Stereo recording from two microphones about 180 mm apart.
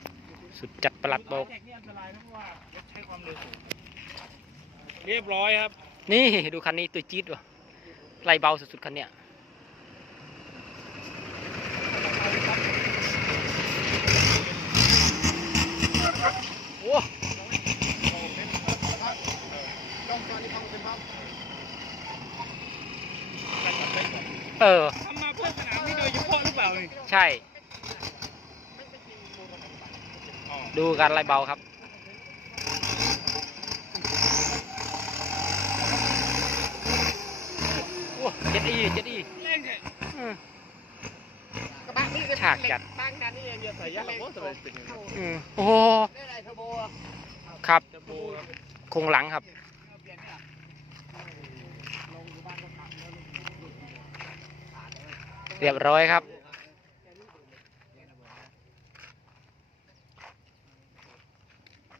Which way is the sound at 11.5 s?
Centre (ahead or behind).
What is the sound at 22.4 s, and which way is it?
Vehicle, 30° right (ahead or behind).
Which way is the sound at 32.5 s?
15° right (ahead or behind).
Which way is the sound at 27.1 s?
10° right (ahead or behind).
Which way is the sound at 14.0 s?
15° right (ahead or behind).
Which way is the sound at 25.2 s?
65° right (ahead or behind).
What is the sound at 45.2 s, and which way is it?
Speech, 10° right (ahead or behind).